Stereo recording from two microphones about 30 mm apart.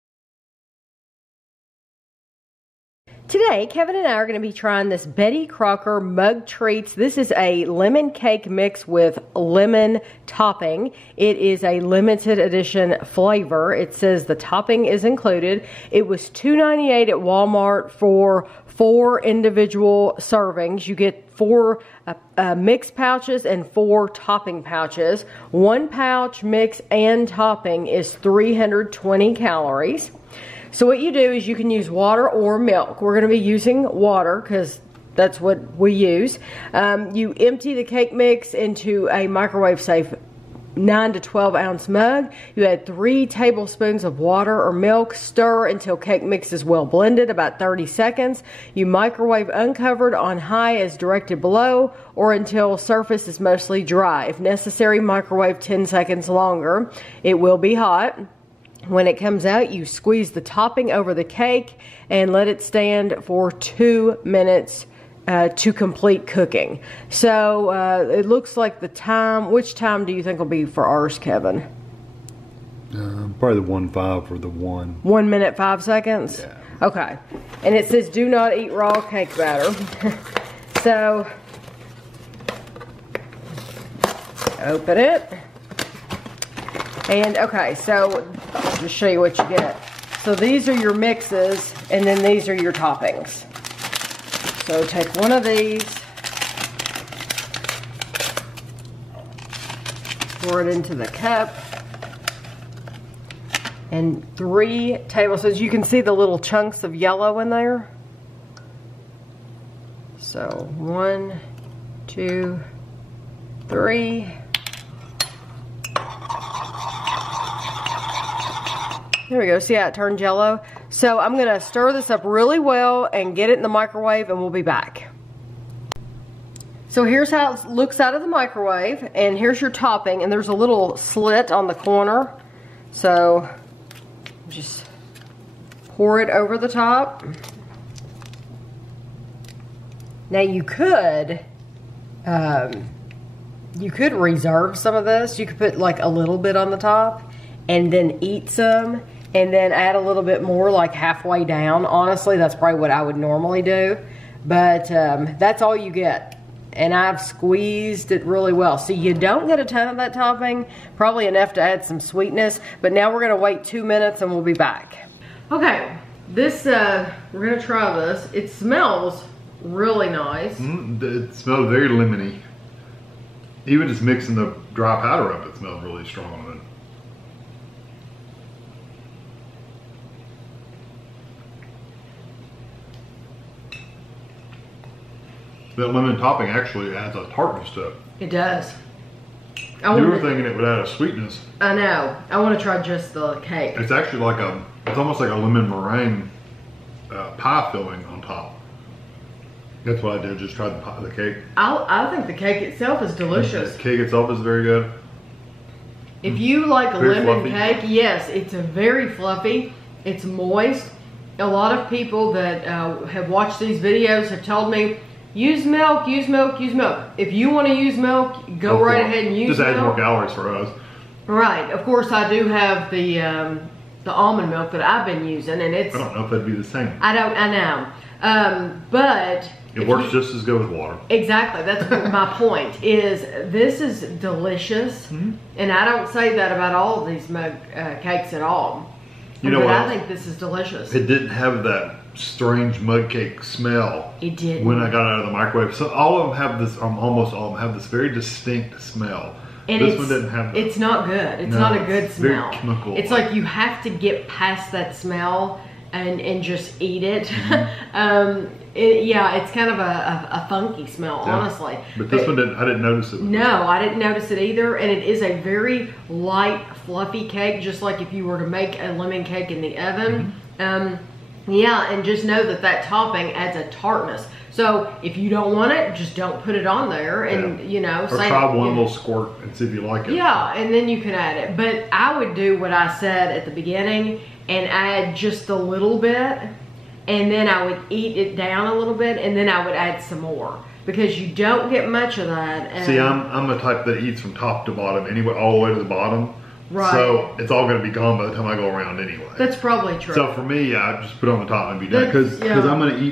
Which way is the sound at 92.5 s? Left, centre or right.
Centre.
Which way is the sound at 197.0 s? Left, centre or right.
Centre.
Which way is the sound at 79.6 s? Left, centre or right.
Centre.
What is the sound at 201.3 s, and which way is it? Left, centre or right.
A man's voice, centre.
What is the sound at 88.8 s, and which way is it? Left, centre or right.
A man's voice, left.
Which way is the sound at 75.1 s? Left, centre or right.
Left.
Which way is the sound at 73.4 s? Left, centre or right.
Centre.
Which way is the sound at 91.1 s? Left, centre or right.
Centre.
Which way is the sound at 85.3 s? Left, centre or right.
Centre.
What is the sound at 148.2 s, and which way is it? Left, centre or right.
A man's voice, left.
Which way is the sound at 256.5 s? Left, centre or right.
Centre.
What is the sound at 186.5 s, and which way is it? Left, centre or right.
A man's voice, centre.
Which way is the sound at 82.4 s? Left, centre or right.
Centre.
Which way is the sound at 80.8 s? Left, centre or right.
Left.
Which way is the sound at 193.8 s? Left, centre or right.
Centre.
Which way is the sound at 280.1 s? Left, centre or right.
Centre.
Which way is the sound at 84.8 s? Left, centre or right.
Left.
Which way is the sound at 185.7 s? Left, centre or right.
Centre.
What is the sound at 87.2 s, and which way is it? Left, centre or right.
A man's voice, centre.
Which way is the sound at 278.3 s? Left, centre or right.
Centre.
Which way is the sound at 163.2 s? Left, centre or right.
Left.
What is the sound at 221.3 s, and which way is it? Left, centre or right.
A man's voice, centre.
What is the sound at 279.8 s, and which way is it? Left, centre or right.
Speech, centre.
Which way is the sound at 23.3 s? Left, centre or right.
Left.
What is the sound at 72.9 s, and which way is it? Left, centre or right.
Speech, right.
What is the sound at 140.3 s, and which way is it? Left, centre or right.
Speech, left.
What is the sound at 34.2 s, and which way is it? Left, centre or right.
A woman's voice, centre.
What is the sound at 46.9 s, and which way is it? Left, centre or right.
A man's voice, left.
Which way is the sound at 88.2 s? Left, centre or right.
Centre.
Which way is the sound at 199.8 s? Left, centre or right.
Centre.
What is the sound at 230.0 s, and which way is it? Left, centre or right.
A man's voice, centre.